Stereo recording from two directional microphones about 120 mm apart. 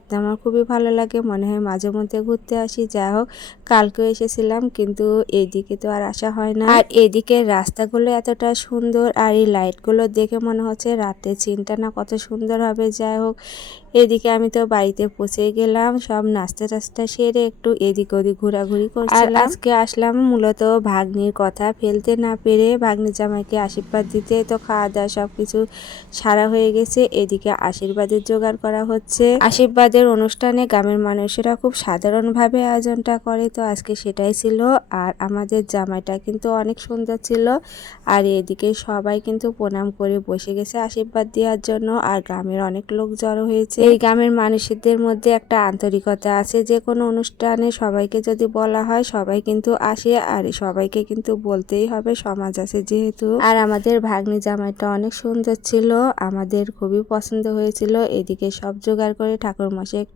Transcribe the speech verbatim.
আমার খুবই ভালো লাগে, মনে হয় মাঝে মধ্যে ঘুরতে আসি। যাই হোক, কালকেও এসেছিলাম কিন্তু এইদিকে তো আর আসা হয় না। আর এদিকে রাস্তাগুলো এতটা সুন্দর আর এই লাইটগুলো দেখে মনে হচ্ছে রাতের সিনটা না কত সুন্দর হবে। যাই হোক, এদিকে আমি তো বাড়িতে পৌঁছে গেলাম, সব নাস্তা টাস্তা সেরে একটু এদিক ওদিক ঘোরাঘুরি করছিলাম। আর আজকে আসলাম মূলত ভাগ্নির কথা ফেলতে না পেরে ভাগ্নির জামাইকে আশীর্বাদ দিতে। তো খাওয়া দাওয়া সব কিছু সারা হয়ে গেছে, এদিকে আশীর্বাদের জোগাড় করা হচ্ছে। আশীর্বাদের অনুষ্ঠানে গ্রামের মানুষেরা খুব সাধারণভাবে আয়োজনটা করে, তো আজকে সেটাই ছিল। আর আমাদের জামাইটা কিন্তু অনেক সুন্দর ছিল। আর এদিকে সবাই কিন্তু প্রণাম করে বসে গেছে আশীর্বাদ দেওয়ার জন্য। আর গ্রামের অনেক লোক জড়ো হয়েছে। এই গ্রামের মানুষদের মধ্যে একটা আন্তরিকতা আছে, যে কোনো অনুষ্ঠানে সবাইকে যদি বলা হয় সবাই কিন্তু আসে, আর সবাইকে কিন্তু বলতেই হবে, সমাজ আছে যেহেতু। আর আমাদের ভাগ্নি জামাইটা অনেক সুন্দর ছিল, আমাদের খুবই পছন্দ হয়েছিল। এদিকে সব জোগাড় করে ঠাকুরমশাই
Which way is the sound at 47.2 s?
40° left (ahead or behind).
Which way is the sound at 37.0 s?
25° left (ahead or behind).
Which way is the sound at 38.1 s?
45° left (ahead or behind).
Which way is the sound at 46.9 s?
25° left (ahead or behind).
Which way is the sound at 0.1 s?
30° left (ahead or behind).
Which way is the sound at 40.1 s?
40° left (ahead or behind).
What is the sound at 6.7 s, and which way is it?
A woman's voice, 50° left (ahead or behind).